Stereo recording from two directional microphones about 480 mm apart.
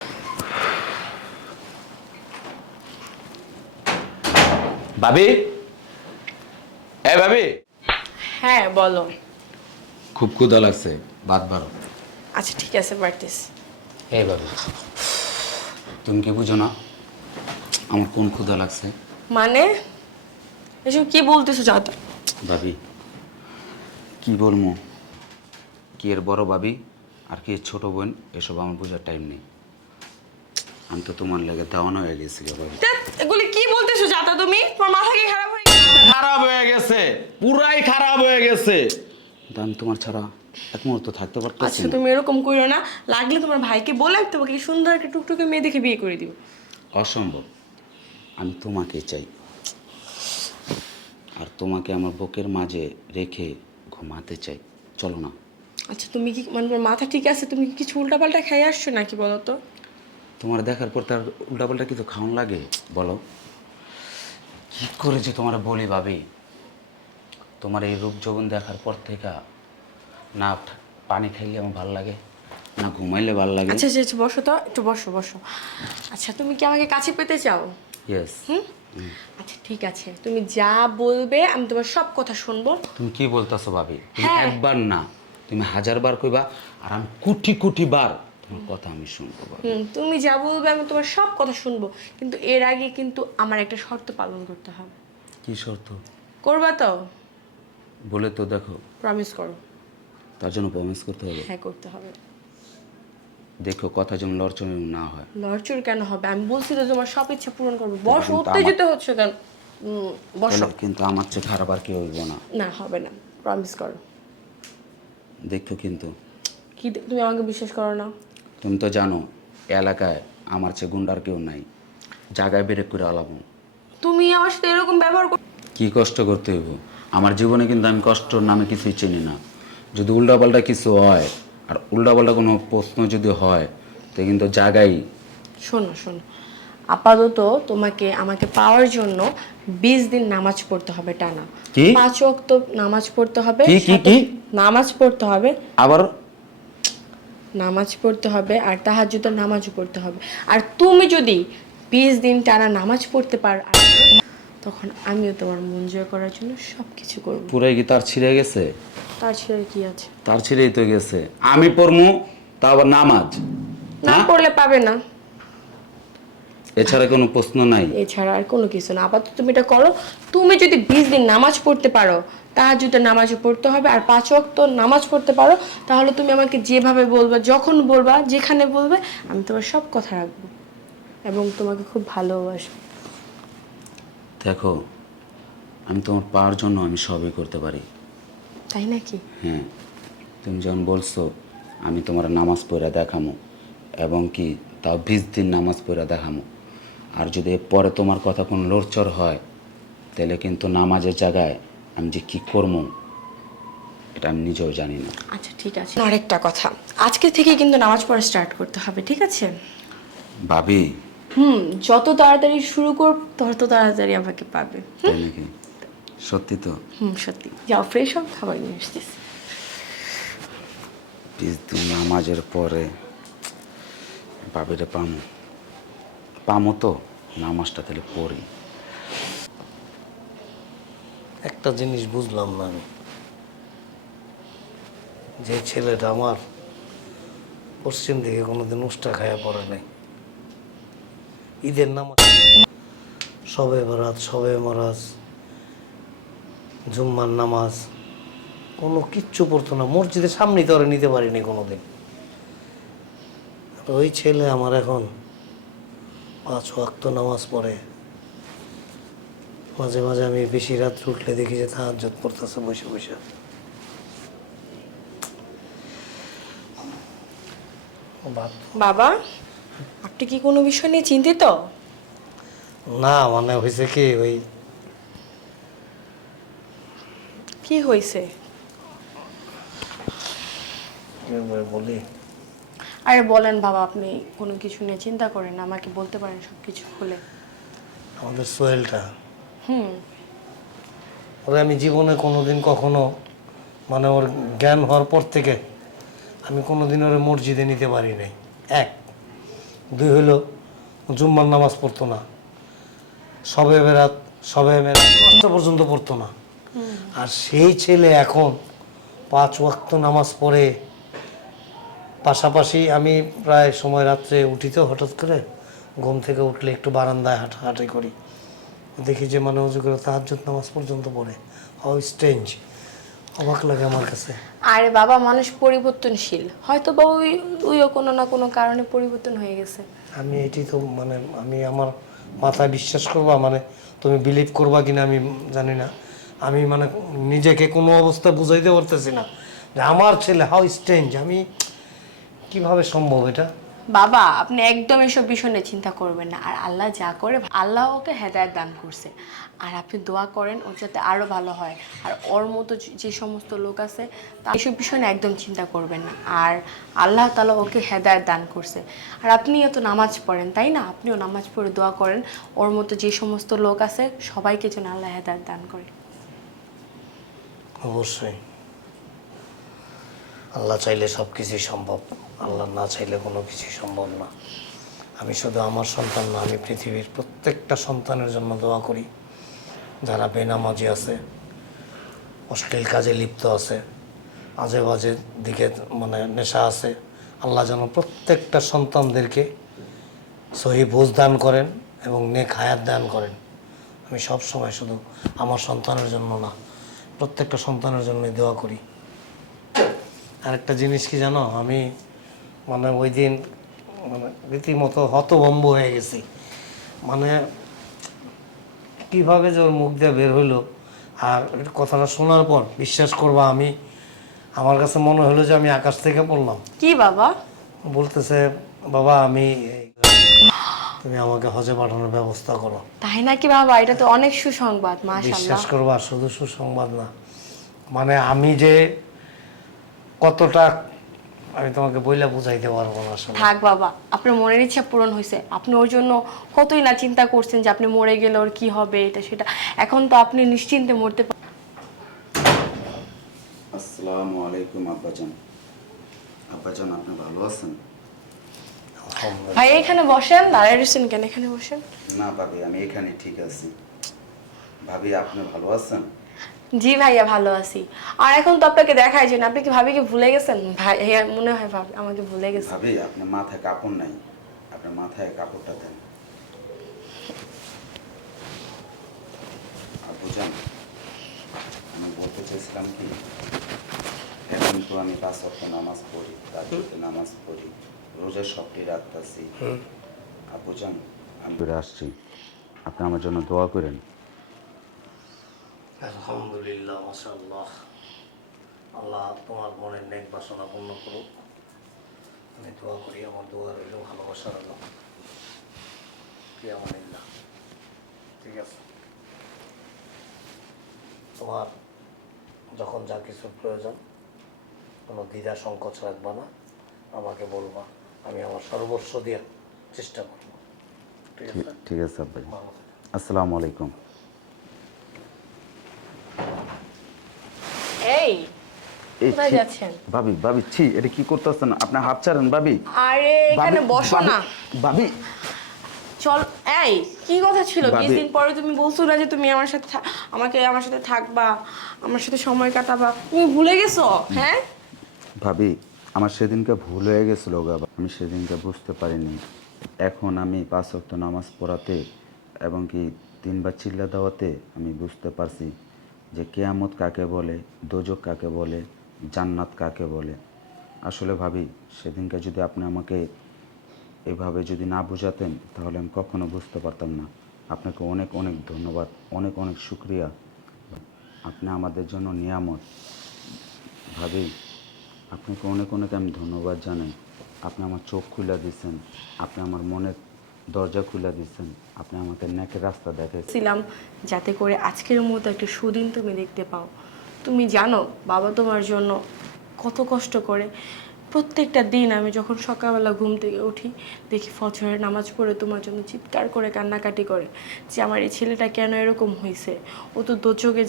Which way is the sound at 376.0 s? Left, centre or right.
Left.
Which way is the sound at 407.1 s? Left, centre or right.
Left.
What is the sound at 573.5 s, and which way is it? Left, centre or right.
Speech, right.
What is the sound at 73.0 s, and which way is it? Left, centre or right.
Speech, centre.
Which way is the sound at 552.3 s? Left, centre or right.
Left.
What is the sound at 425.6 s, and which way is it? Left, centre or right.
Speech, left.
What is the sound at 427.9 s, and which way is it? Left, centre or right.
Speech, left.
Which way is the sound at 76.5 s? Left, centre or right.
Right.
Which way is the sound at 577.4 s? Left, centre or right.
Right.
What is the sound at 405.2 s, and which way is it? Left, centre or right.
Speech, left.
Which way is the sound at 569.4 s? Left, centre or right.
Left.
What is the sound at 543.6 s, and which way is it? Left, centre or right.
Speech, left.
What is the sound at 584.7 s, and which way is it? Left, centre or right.
Speech, right.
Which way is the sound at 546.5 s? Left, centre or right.
Left.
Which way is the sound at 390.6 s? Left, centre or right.
Left.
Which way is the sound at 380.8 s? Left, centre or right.
Left.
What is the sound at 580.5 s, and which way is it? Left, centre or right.
Speech, right.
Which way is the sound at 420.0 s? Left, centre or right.
Centre.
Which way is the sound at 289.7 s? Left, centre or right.
Right.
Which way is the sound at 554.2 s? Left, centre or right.
Left.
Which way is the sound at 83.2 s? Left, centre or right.
Left.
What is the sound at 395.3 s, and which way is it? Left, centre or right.
Speech, left.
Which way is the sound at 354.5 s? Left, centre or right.
Right.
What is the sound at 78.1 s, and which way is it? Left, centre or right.
Speech, left.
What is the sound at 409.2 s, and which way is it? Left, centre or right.
Speech, left.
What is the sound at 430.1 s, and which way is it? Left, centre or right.
Speech, left.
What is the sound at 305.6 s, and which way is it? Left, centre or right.
Speech, left.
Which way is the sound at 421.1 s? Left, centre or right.
Left.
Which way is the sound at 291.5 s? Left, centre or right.
Left.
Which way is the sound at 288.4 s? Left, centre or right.
Left.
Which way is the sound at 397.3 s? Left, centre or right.
Left.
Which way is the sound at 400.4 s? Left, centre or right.
Left.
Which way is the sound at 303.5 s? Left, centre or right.
Left.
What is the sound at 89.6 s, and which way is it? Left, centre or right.
A woman's voice, centre.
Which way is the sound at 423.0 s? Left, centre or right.
Right.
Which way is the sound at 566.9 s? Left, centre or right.
Left.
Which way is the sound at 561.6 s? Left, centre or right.
Left.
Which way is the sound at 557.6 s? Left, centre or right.
Left.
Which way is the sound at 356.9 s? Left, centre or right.
Right.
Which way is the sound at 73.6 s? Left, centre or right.
Right.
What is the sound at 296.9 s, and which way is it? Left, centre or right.
Speech, left.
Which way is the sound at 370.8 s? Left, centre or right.
Left.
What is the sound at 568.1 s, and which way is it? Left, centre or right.
Speech, left.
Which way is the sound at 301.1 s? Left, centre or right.
Left.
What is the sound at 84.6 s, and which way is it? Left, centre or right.
Speech, centre.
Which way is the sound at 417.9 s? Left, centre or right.
Left.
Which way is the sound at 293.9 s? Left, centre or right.
Left.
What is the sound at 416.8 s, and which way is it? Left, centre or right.
A woman's voice, right.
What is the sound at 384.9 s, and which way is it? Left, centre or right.
Speech, left.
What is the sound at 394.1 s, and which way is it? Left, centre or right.
Speech, left.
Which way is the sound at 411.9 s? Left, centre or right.
Left.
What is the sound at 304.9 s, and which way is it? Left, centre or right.
Speech, centre.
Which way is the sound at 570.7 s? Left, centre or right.
Left.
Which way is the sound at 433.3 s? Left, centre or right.
Right.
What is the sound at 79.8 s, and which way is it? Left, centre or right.
A woman's voice, centre.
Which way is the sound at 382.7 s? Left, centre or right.
Left.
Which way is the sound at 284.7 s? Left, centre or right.
Right.